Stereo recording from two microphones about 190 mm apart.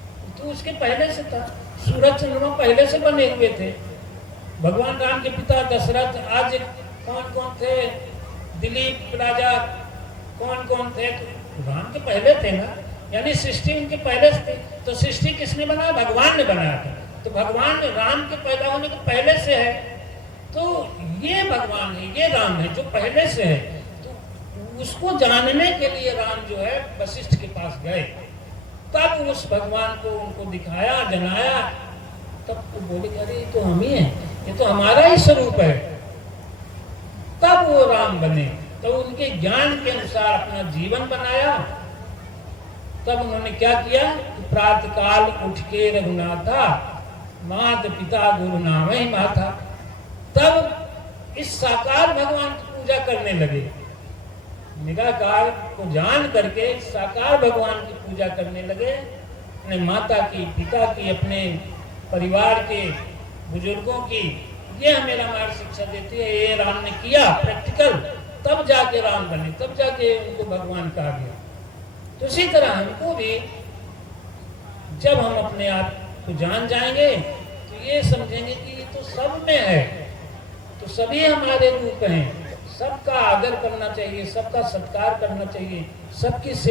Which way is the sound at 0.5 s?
55° left (ahead or behind).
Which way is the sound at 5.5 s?
55° left (ahead or behind).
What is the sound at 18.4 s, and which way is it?
A man's voice, 55° left (ahead or behind).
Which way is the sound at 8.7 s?
55° left (ahead or behind).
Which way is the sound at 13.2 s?
55° left (ahead or behind).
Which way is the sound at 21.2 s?
60° left (ahead or behind).